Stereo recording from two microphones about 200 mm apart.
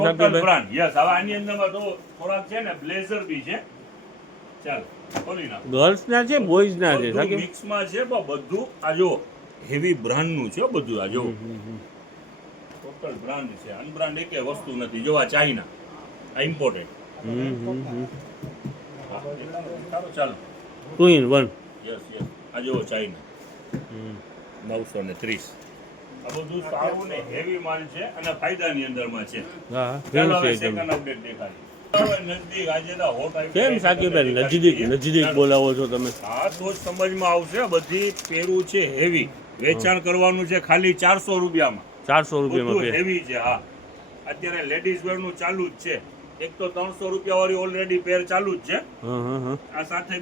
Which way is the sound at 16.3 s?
35° right (ahead or behind).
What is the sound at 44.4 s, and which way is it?
A man's voice, 15° right (ahead or behind).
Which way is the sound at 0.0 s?
15° right (ahead or behind).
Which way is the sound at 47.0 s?
20° right (ahead or behind).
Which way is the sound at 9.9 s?
60° right (ahead or behind).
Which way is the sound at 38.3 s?
20° right (ahead or behind).